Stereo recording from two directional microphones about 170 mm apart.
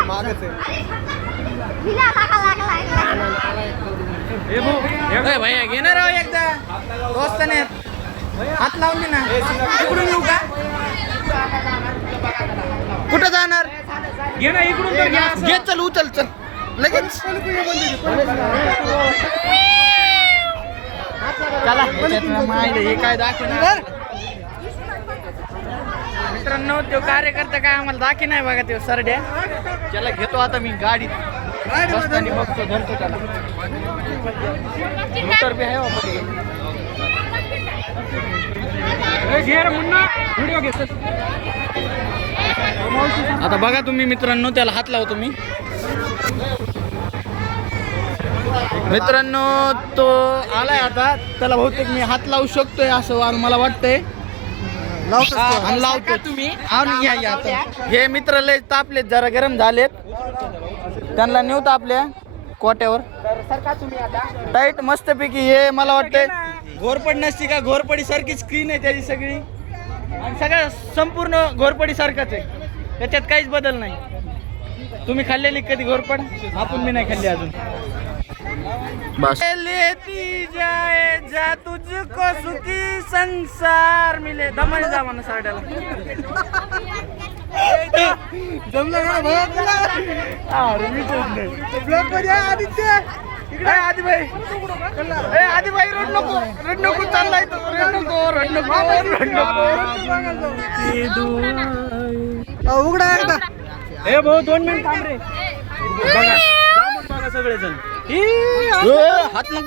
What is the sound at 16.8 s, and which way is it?
Speech, 15° right (ahead or behind).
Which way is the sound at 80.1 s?
30° left (ahead or behind).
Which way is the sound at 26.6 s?
10° left (ahead or behind).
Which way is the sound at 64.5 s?
40° left (ahead or behind).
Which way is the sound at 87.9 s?
45° left (ahead or behind).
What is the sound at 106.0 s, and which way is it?
Speech, 40° left (ahead or behind).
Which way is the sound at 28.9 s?
40° left (ahead or behind).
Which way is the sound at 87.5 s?
40° left (ahead or behind).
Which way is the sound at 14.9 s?
Centre (ahead or behind).